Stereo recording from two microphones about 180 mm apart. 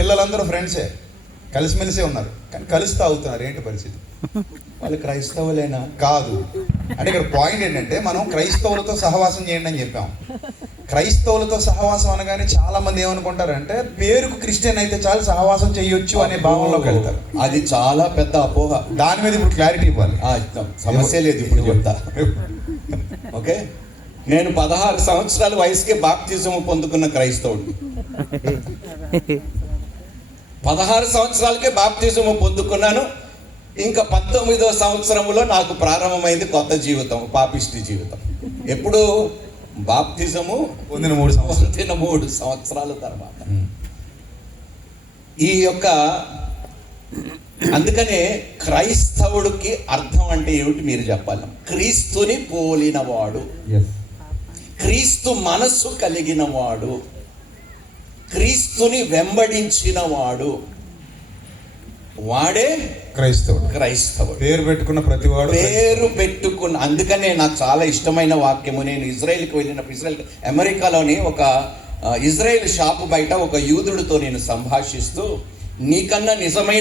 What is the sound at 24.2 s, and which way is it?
A man's voice, 5° right (ahead or behind).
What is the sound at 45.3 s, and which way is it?
A man's voice, 5° right (ahead or behind).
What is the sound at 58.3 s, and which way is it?
A man's voice, 5° right (ahead or behind).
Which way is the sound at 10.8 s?
5° right (ahead or behind).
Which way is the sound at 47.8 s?
5° right (ahead or behind).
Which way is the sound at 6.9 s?
5° right (ahead or behind).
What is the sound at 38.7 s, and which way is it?
A man's voice, centre (ahead or behind).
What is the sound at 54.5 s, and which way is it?
A woman's voice, 5° right (ahead or behind).